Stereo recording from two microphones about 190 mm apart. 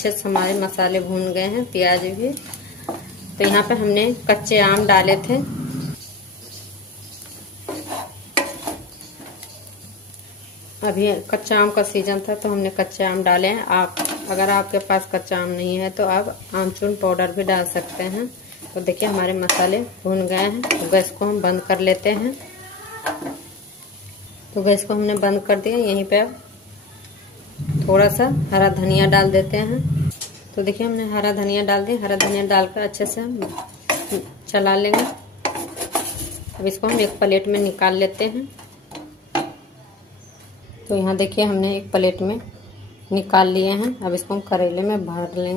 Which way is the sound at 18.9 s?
55° left (ahead or behind).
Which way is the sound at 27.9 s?
55° left (ahead or behind).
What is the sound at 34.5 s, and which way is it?
Dishes, 55° left (ahead or behind).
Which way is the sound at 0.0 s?
50° left (ahead or behind).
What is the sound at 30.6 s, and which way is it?
Dishes, 50° left (ahead or behind).